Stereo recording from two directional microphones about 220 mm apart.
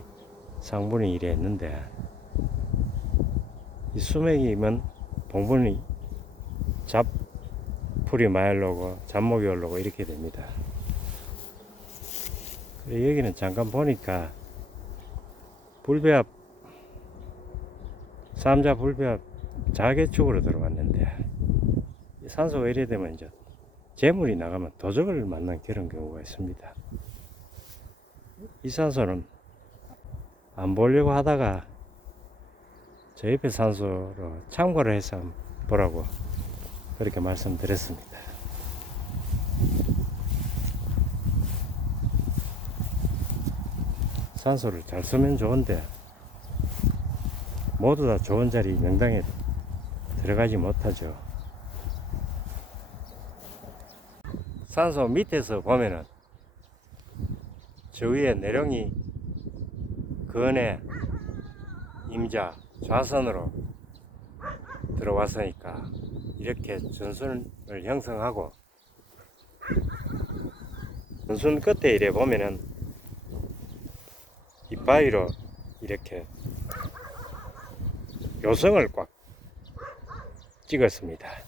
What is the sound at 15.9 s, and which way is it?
Speech, 5° right (ahead or behind).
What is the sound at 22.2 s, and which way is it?
Speech, 5° right (ahead or behind).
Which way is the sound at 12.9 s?
5° right (ahead or behind).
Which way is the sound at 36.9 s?
15° right (ahead or behind).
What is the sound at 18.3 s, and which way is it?
Speech, 5° right (ahead or behind).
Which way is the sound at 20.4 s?
5° right (ahead or behind).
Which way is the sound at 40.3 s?
5° right (ahead or behind).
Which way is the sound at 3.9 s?
5° right (ahead or behind).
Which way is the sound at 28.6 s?
5° right (ahead or behind).